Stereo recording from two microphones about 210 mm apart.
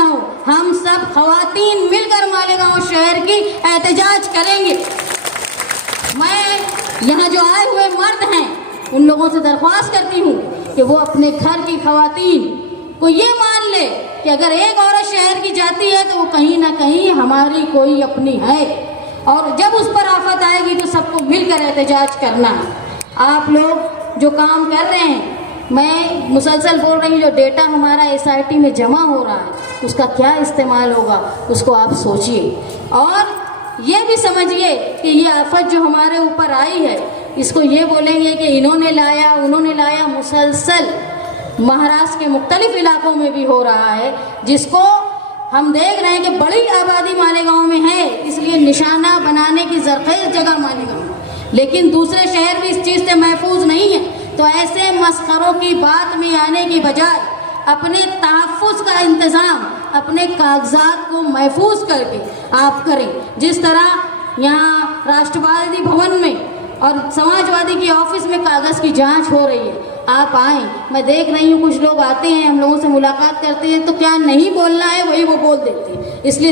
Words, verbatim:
हम सब खवातीन मिलकर मालेगांव शहर की एहतजाज करेंगे। मैं यहाँ जो आए हुए मर्द हैं उन लोगों से दरख्वास्त करती हूँ कि वो अपने घर की खवातीन को ये मान ले कि अगर एक औरत शहर की जाती है तो वो कहीं ना कहीं हमारी कोई अपनी है, और जब उस पर आफत आएगी तो सबको मिलकर एहतजाज करना है। आप लोग जो काम कर रहे हैं, मैं मुसलसल बोल रही हूँ, जो डेटा हमारा एस आई टी में जमा हो रहा है उसका क्या इस्तेमाल होगा उसको आप सोचिए, और ये भी समझिए कि ये आफत जो हमारे ऊपर आई है इसको ये बोलेंगे कि इन्होंने लाया उन्होंने लाया, मुसलसल महाराष्ट्र के मुख्तलिफ इलाकों में भी हो रहा है, जिसको हम देख रहे हैं कि बड़ी आबादी मालेगांव में है, इसलिए निशाना बनाने की ज़रख़ेज़ जगह मालेगांव, लेकिन दूसरे शहर भी इस चीज़ से महफूज नहीं है। तो ऐसे मस्खरों की बात में आने की बजाय अपने तहफ़्फ़ुज़ का इंतज़ाम अपने कागजात को महफूज करके आप करें। जिस तरह यहाँ राष्ट्रवादी भवन में और समाजवादी की ऑफिस में कागज़ की जांच हो रही है, आप आएँ। मैं देख रही हूँ कुछ लोग आते हैं, हम लोगों से मुलाकात करते हैं तो क्या नहीं बोलना है वही वो बोल देते हैं, इसलिए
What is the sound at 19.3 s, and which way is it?
A woman's voice, 55° left (ahead or behind).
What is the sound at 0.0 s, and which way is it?
A woman's voice, 55° left (ahead or behind).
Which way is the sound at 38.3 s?
55° left (ahead or behind).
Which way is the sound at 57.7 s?
55° left (ahead or behind).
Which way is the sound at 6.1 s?
55° left (ahead or behind).